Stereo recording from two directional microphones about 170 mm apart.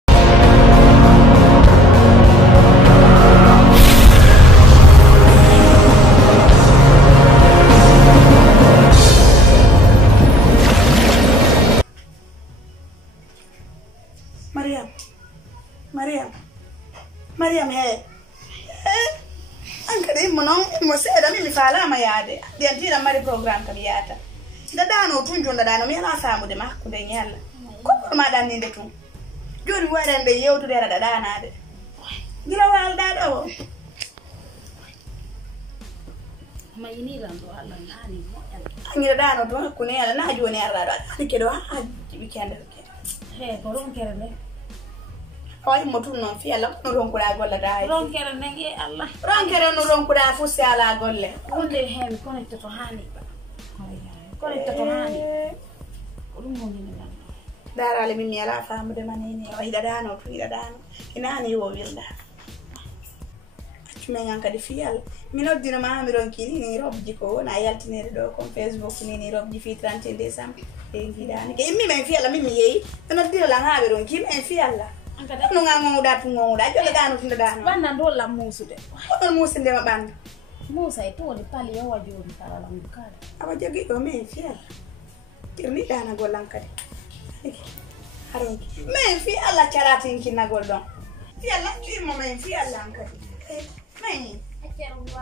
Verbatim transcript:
Mariam, Mariam, Mariam, hey, anche dei monon, mo se da mi mi fa la maiade, di antira mari program cambiata. Da dano tunjo da dano mi ala famu de makku de nyalla. Ko ma dan ninde tun. Joni wadan de yewtu de da dana de. Gira wal da do. Ma yini lan do Allah nani mo yalla. Ngira dano do makku ne yalla na joni ala do. Ani kedo ha weekend. Hey, koron kerele. Ay motu non fi ala no ron kula golla dai. Ron kerele ngi Allah. Ron kerele no ron kula fu se ala golle. Onde hem connect to hani. Connect to hani. Korum mo ni la. Dara le mi ala famu de manene o hida dano tu hida dano. Inani wo wirda. Tume nganka di fi ala. Mi no dina ma mi ron kini ni rob jiko na yaltinere do ko Facebook ni ni rob ji fi trente décembre. Engidani ke mi men fi ala mi mi yeyi no dira la ha ron ki men fi ala. No nga ngo da tu ngo da joga dano tunda dano banna do la musude o musinde ma banda musa e to di pali yo wajuri kala la mukada aba jogi do men fi ala tirni dana golan kadi hare men fi ala charatin kinna goldon fi ala fi mo men fi ala kadi men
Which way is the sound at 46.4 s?
30° left (ahead or behind).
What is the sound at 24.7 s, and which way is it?
A woman's voice, 15° left (ahead or behind).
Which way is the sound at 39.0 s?
30° left (ahead or behind).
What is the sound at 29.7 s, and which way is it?
A man's voice, 20° left (ahead or behind).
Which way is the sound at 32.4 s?
15° left (ahead or behind).